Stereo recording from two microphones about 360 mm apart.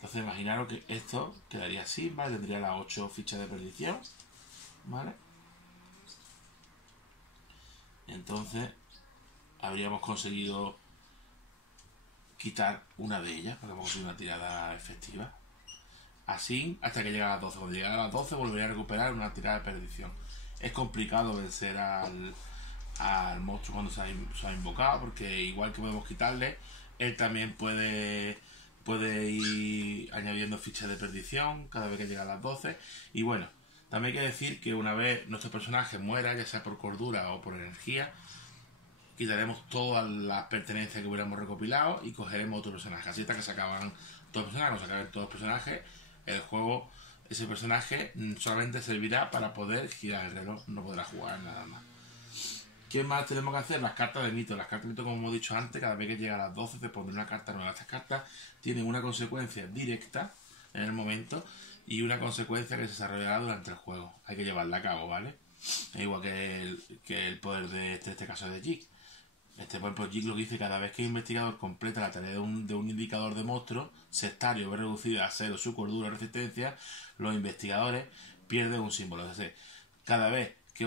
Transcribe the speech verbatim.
Entonces imaginaros que esto quedaría así, ¿vale? Tendría las ocho fichas de perdición, ¿vale? Entonces habríamos conseguido quitar una de ellas, porque hemos conseguido una tirada efectiva. Así hasta que llega a las doce. Cuando llegara a las doce volvería a recuperar una tirada de perdición. Es complicado vencer al, al monstruo cuando se ha, se ha invocado, porque igual que podemos quitarle, él también puede, puede ir añadiendo fichas de perdición cada vez que llega a las doce. Y bueno, también hay que decir que una vez nuestro personaje muera, ya sea por cordura o por energía, quitaremos todas las pertenencias que hubiéramos recopilado y cogeremos otro personaje. Así hasta que se acaban todos los personajes. Cuando se acaben todos los personajes, el juego, ese personaje solamente servirá para poder girar el reloj, no podrá jugar nada más. ¿Qué más tenemos que hacer? Las cartas de mito. Las cartas de mito, como hemos dicho antes, cada vez que llega a las doce se pondrá una carta nueva. Estas cartas tienen una consecuencia directa en el momento y una consecuencia que se desarrollará durante el juego. Hay que llevarla a cabo, ¿vale? Es igual que el, que el poder de este, este caso de Jig. Este, por ejemplo, Jig lo que dice: cada vez que el investigador completa la tarea de un, de un indicador de monstruo sectario ve reducida a cero su cordura o resistencia, los investigadores pierden un símbolo. Es decir, cada vez que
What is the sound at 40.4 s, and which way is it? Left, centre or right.
Speech, left.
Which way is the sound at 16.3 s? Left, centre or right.
Centre.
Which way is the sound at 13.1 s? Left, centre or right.
Centre.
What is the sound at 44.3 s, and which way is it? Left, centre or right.
Speech, centre.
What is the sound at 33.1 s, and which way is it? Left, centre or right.
Speech, centre.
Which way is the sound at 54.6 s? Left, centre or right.
Centre.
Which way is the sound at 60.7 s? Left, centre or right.
Centre.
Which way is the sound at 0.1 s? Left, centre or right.
Centre.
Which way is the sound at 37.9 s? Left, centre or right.
Left.